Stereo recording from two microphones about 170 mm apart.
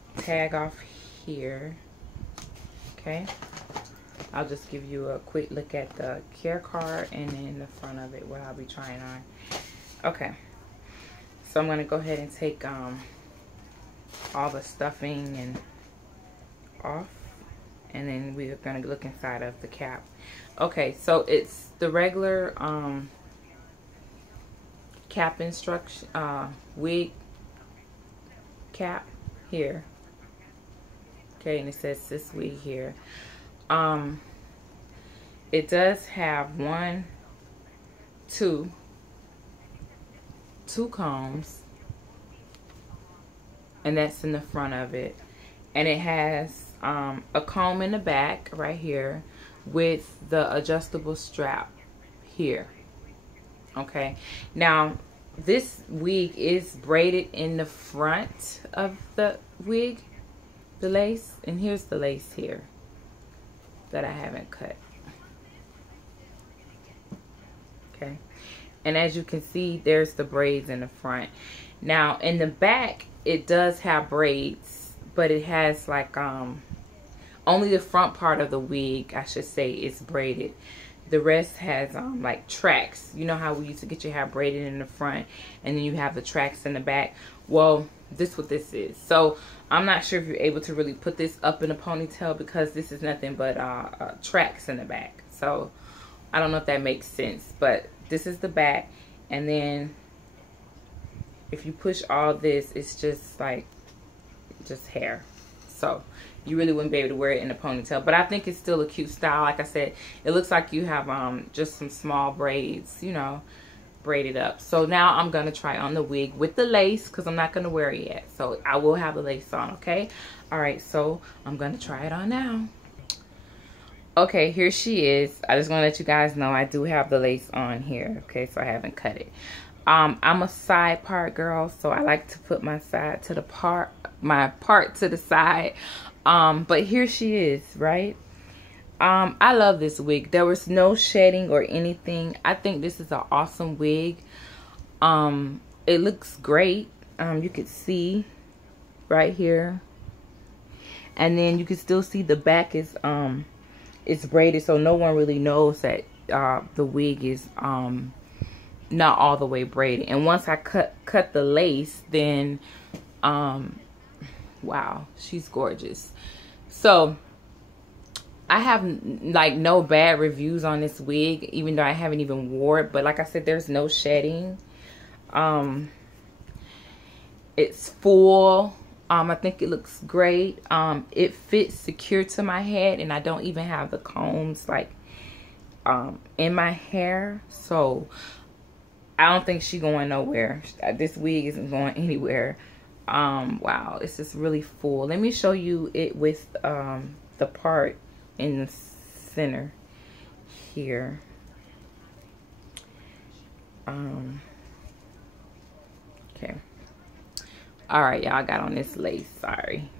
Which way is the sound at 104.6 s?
10° left (ahead or behind).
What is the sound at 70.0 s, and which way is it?
Speech, 5° left (ahead or behind).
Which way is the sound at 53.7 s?
5° right (ahead or behind).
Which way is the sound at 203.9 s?
Centre (ahead or behind).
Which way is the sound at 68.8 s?
10° left (ahead or behind).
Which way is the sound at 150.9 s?
20° left (ahead or behind).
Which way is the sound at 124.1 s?
5° left (ahead or behind).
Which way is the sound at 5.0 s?
5° left (ahead or behind).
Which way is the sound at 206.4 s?
5° left (ahead or behind).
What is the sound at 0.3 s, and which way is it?
Speech, 5° left (ahead or behind).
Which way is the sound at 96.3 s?
Centre (ahead or behind).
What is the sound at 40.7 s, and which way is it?
Speech, 5° right (ahead or behind).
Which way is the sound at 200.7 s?
10° left (ahead or behind).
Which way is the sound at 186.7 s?
10° left (ahead or behind).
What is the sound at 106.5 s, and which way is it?
Speech, 5° left (ahead or behind).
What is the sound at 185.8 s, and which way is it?
Speech, 10° left (ahead or behind).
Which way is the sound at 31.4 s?
5° left (ahead or behind).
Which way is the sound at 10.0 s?
5° left (ahead or behind).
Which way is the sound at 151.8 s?
20° left (ahead or behind).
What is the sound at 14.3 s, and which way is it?
Speech, 5° left (ahead or behind).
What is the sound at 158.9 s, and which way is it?
Speech, centre (ahead or behind).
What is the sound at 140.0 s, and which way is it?
Speech, centre (ahead or behind).